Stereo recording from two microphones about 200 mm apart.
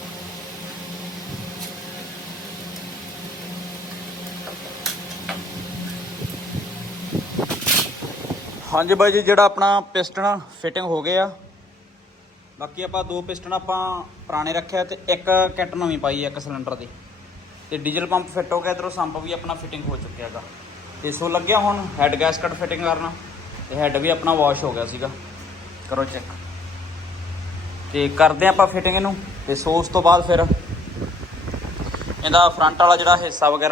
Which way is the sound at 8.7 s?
15° right (ahead or behind).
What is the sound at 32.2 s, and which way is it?
A man's voice, 25° right (ahead or behind).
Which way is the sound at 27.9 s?
5° right (ahead or behind).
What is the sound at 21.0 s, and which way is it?
A man's voice, 10° right (ahead or behind).